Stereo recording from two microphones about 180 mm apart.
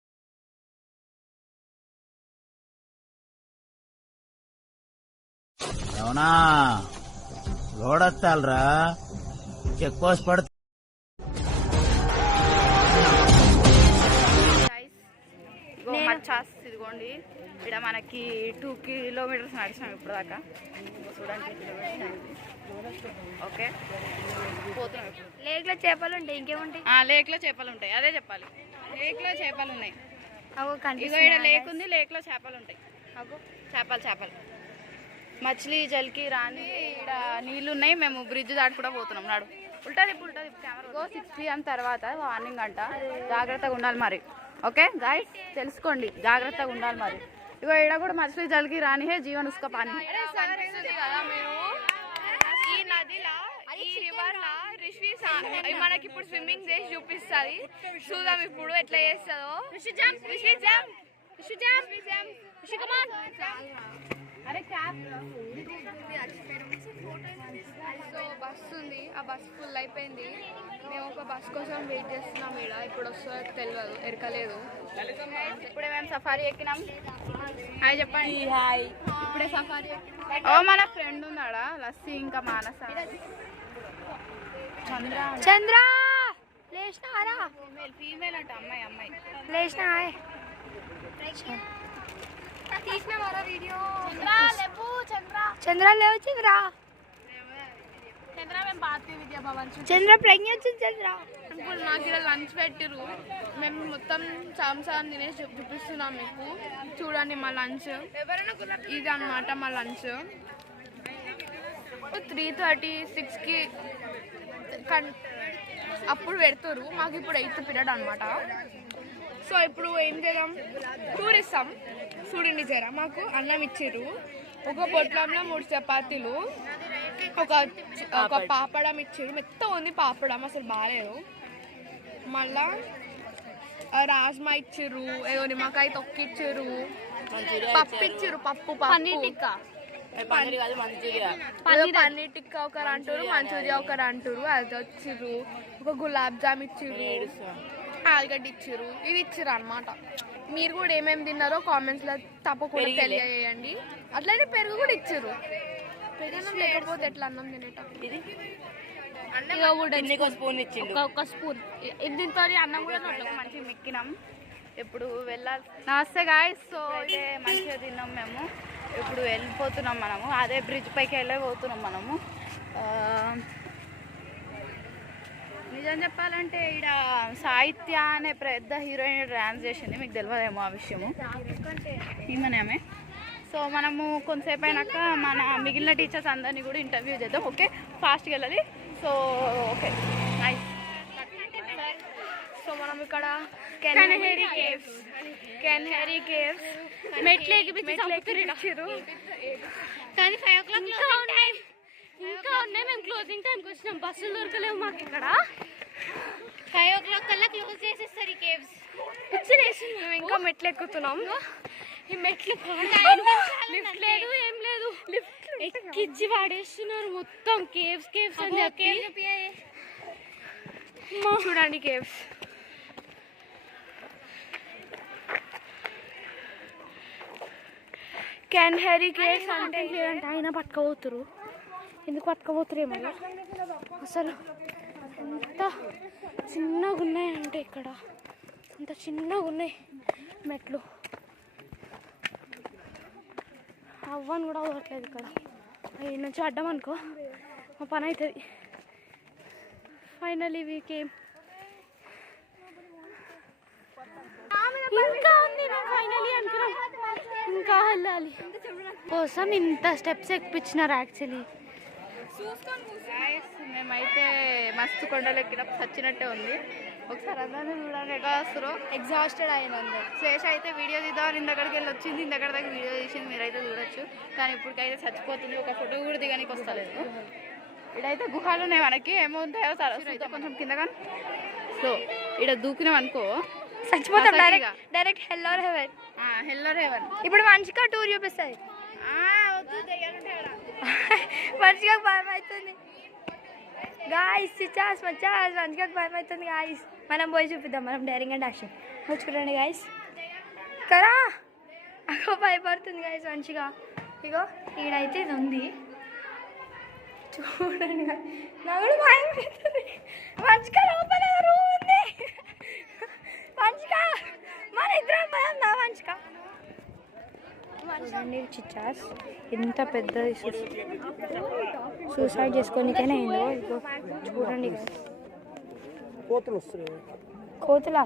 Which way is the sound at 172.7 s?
40° left (ahead or behind).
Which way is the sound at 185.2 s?
25° right (ahead or behind).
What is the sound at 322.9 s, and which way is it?
A woman's voice, 5° right (ahead or behind).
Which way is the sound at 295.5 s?
10° right (ahead or behind).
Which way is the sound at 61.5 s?
60° right (ahead or behind).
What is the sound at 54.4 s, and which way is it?
A woman's voice, 35° right (ahead or behind).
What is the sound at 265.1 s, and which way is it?
A woman's voice, 25° right (ahead or behind).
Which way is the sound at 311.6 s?
Centre (ahead or behind).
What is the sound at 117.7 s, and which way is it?
A woman's voice, 20° right (ahead or behind).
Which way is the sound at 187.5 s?
15° right (ahead or behind).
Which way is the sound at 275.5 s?
60° right (ahead or behind).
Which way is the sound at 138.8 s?
20° left (ahead or behind).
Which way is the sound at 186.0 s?
10° right (ahead or behind).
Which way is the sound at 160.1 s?
45° right (ahead or behind).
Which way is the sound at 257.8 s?
25° left (ahead or behind).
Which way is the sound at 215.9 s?
30° right (ahead or behind).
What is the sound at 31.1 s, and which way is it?
A woman's voice, 55° right (ahead or behind).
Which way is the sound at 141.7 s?
20° right (ahead or behind).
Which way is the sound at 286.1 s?
55° right (ahead or behind).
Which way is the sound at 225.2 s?
15° right (ahead or behind).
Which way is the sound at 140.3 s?
30° right (ahead or behind).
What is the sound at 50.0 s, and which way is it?
A woman's voice, 50° right (ahead or behind).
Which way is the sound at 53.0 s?
35° right (ahead or behind).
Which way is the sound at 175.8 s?
60° left (ahead or behind).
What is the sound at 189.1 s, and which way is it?
Speech, 20° left (ahead or behind).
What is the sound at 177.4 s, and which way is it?
A woman's voice, 5° right (ahead or behind).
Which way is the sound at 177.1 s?
15° left (ahead or behind).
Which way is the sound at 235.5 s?
Centre (ahead or behind).